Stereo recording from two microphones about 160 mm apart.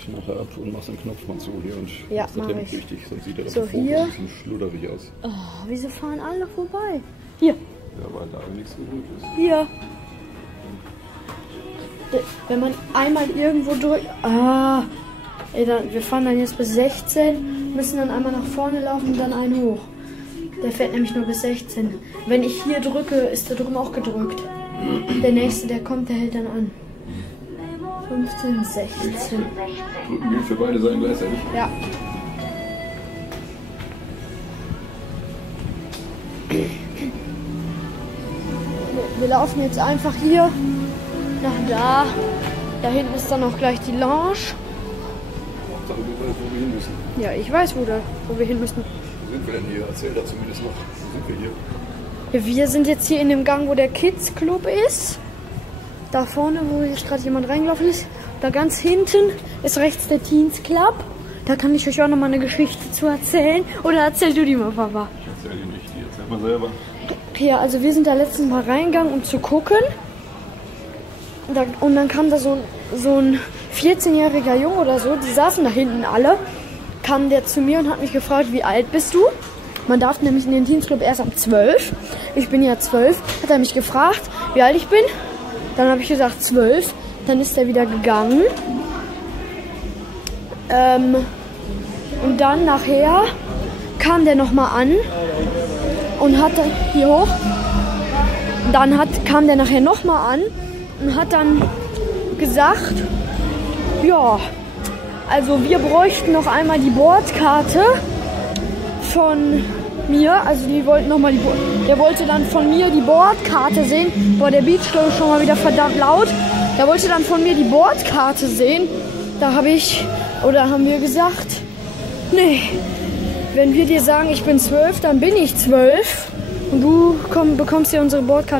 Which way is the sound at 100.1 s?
25° right (ahead or behind).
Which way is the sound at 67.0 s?
35° right (ahead or behind).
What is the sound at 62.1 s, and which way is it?
A woman's voice, 5° right (ahead or behind).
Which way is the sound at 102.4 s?
5° right (ahead or behind).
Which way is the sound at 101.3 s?
45° right (ahead or behind).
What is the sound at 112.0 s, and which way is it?
A woman's voice, 35° right (ahead or behind).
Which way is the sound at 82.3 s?
20° right (ahead or behind).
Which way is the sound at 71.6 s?
15° right (ahead or behind).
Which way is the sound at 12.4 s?
35° right (ahead or behind).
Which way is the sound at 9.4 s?
10° right (ahead or behind).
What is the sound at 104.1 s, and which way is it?
Speech, 50° right (ahead or behind).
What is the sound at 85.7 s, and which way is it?
Speech, 10° right (ahead or behind).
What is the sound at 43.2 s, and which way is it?
A woman's voice, centre (ahead or behind).